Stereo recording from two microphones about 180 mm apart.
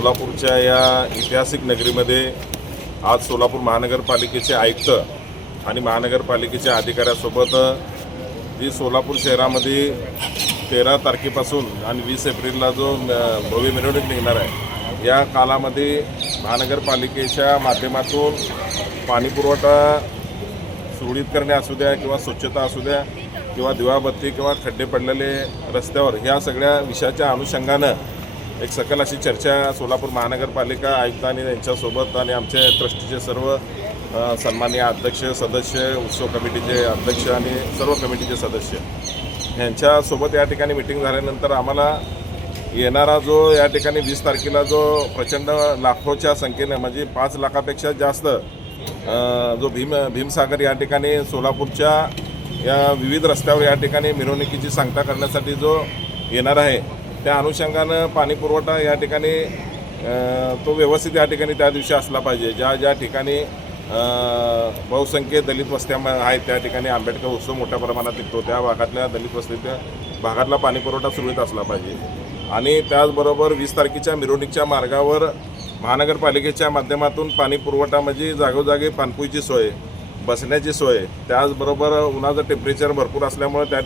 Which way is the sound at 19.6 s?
15° left (ahead or behind).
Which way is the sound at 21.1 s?
15° left (ahead or behind).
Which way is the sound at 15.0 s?
20° left (ahead or behind).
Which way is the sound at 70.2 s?
20° left (ahead or behind).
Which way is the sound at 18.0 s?
60° left (ahead or behind).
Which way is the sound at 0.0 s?
15° left (ahead or behind).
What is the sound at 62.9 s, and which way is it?
Speech, 20° left (ahead or behind).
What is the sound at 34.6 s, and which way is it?
Speech, 15° left (ahead or behind).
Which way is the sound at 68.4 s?
20° left (ahead or behind).